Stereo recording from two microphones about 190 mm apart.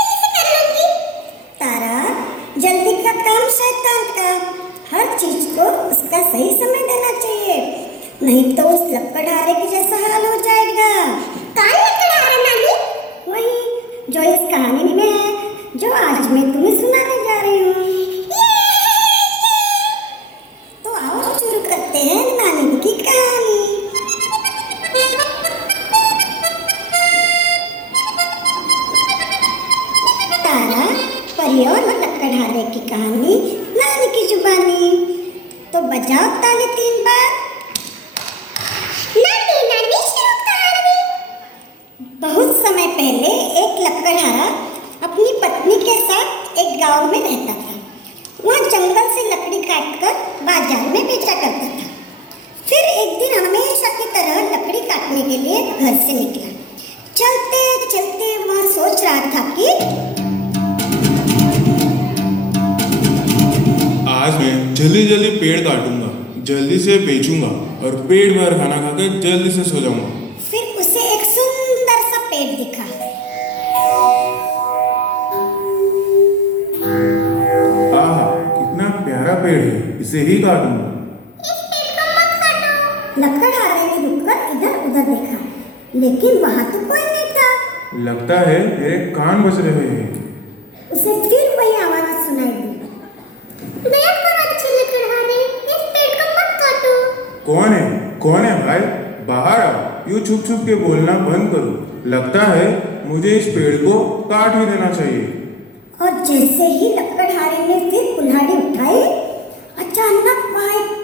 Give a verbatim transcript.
कर लूंगी। तारा जल्दी का काम शैतान का, हर चीज को उसका सही समय देना चाहिए, नहीं तो उस लकड़हारे के जैसा हाल हो जाएगा। कौन लकड़हारा नानी? वही जो इस कहानी में है, जो आज मैं तुम्हें सुनाने जा रही हूँ। तो आओ शुरू करते हैं नानी की कहानी। तारा, परी और लकड़हारे की कहानी नानी की जुबानी। तो बजाओ ताली तीन बार। नानी नानी शुरू कहानी। बहुत समय पहले एक लकड़हारा अपनी पत्नी के साथ एक गांव में रहता था। वह जंगल से लकड़ी काटकर बाजार में बेचा करता था। फिर एक दिन हमेशा की तरह लकड़ी काटने के लिए घर से निकला। चलते चलते वह सोच रहा था कि आज मैं जल्दी जल्दी पेड़ काटूंगा, जल्दी से बेचूंगा और पेट भर खाना खाकर जल्दी से सो जाऊंगा। फिर उसे एक सुंदर सा पेड़ दिखा। आहा, कितना प्यारा पेड़ है, इसे ही काटूंगा। इस पेड़ को मत काटो। लकड़हारे ने रुककर इधर उधर देखा, लेकिन वहाँ तो कोई नहीं था। लगता है मेरे कान बज रहे हैं। उसे फिर वही आवाज सुनाई दी। कौन है कौन है भाई? बाहर आओ, यूँ छुप छुप के बोलना बंद करो। लगता है मुझे इस पेड़ को काट ही देना चाहिए। और जैसे ही लकड़हारे ने फिर कुल्हाड़ी उठाई, अचानक वहाँ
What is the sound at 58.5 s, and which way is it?
Music, 70° left (ahead or behind).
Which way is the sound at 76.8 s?
70° left (ahead or behind).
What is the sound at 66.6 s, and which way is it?
A man's voice, 70° left (ahead or behind).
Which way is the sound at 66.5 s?
60° left (ahead or behind).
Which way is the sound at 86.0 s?
70° left (ahead or behind).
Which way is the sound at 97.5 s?
65° left (ahead or behind).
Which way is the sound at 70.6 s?
75° left (ahead or behind).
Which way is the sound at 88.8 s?
65° left (ahead or behind).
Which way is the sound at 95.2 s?
70° left (ahead or behind).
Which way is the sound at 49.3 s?
70° left (ahead or behind).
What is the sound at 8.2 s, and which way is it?
A woman's voice, 60° left (ahead or behind).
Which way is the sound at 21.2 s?
60° left (ahead or behind).